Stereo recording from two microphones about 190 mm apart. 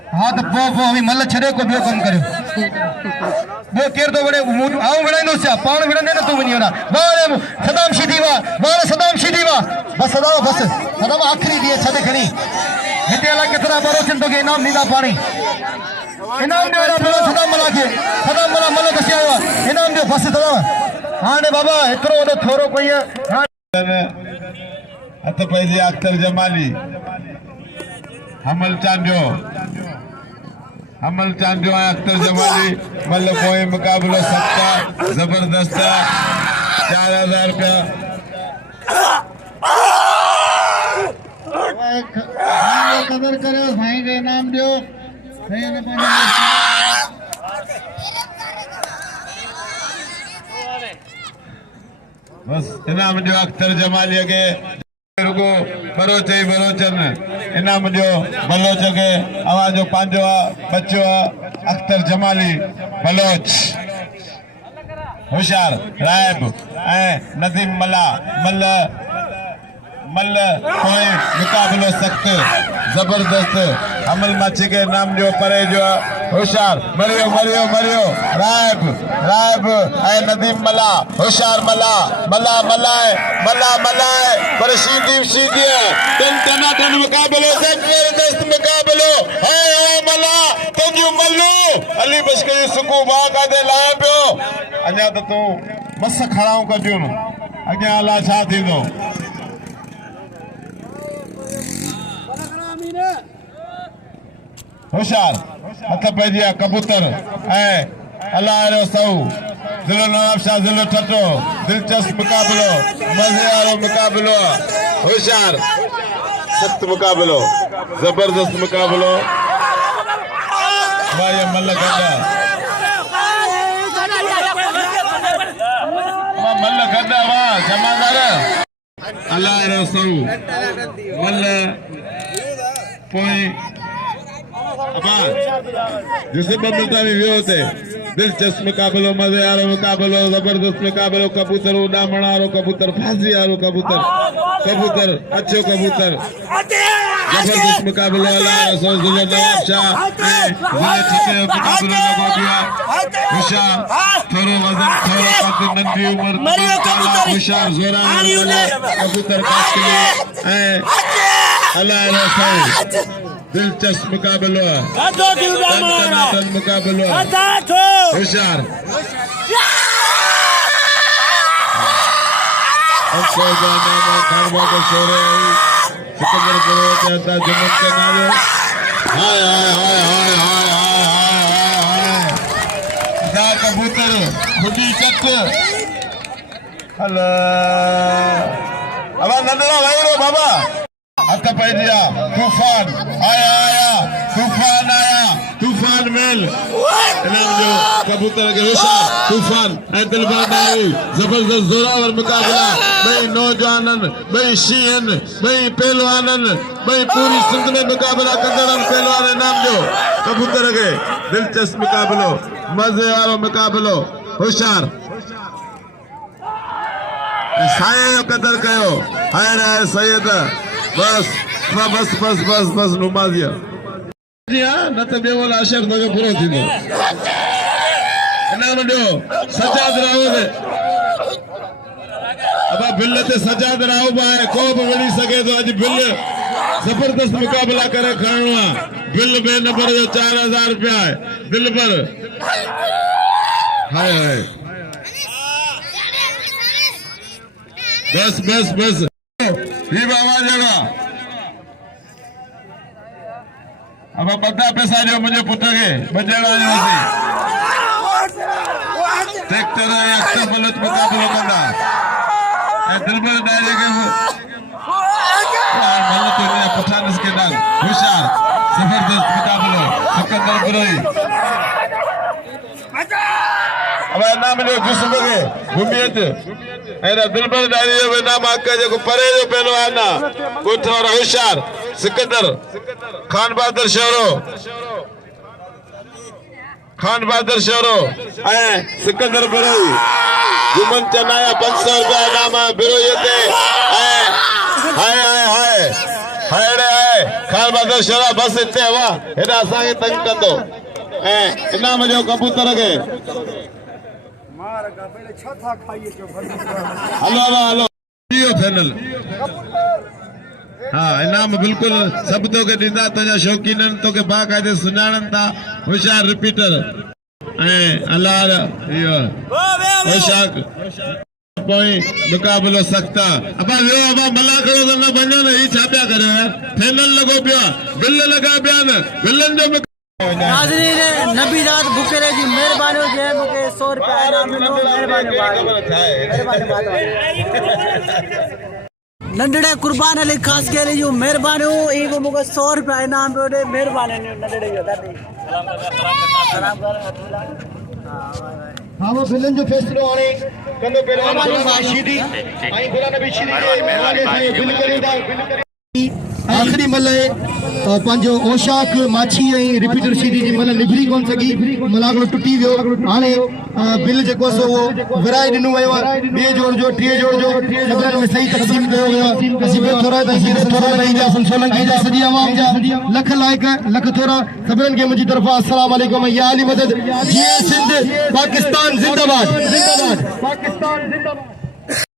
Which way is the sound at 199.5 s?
35° left (ahead or behind).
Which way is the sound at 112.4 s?
60° right (ahead or behind).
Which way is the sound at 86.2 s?
30° left (ahead or behind).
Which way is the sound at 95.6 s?
50° left (ahead or behind).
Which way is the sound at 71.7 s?
40° left (ahead or behind).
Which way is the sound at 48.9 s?
60° left (ahead or behind).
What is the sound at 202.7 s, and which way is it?
Speech, 5° left (ahead or behind).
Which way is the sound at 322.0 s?
35° left (ahead or behind).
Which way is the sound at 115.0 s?
55° left (ahead or behind).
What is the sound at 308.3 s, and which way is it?
A man's voice, 55° left (ahead or behind).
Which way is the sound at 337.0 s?
45° right (ahead or behind).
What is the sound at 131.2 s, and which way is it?
A man's voice, 60° left (ahead or behind).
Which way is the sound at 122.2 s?
Centre (ahead or behind).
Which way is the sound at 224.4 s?
55° left (ahead or behind).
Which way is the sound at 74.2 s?
15° left (ahead or behind).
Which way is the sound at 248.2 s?
55° left (ahead or behind).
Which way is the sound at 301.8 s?
5° left (ahead or behind).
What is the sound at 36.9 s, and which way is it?
A man's voice, 60° left (ahead or behind).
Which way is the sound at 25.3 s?
40° left (ahead or behind).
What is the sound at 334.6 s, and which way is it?
A man's voice, 60° left (ahead or behind).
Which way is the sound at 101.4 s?
60° left (ahead or behind).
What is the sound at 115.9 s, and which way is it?
Chatter, 45° left (ahead or behind).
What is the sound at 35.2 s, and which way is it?
A man's voice, 60° left (ahead or behind).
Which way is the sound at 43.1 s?
50° left (ahead or behind).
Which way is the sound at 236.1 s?
Centre (ahead or behind).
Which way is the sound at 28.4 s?
50° left (ahead or behind).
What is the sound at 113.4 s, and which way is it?
A man's voice, 55° left (ahead or behind).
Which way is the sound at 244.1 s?
35° left (ahead or behind).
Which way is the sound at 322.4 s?
55° left (ahead or behind).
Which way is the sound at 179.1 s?
30° left (ahead or behind).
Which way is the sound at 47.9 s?
20° left (ahead or behind).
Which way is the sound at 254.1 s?
55° left (ahead or behind).